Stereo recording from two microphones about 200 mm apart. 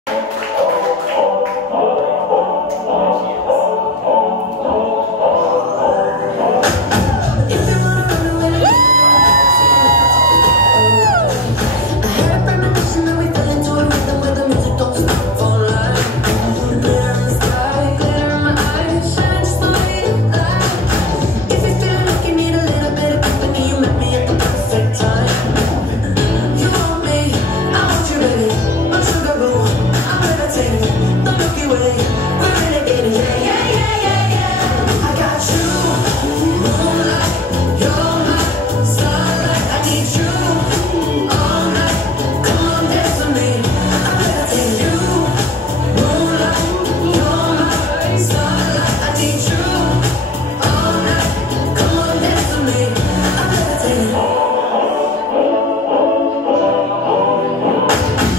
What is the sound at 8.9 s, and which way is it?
Music, 90° left.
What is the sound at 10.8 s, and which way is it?
Music, 45° right (ahead or behind).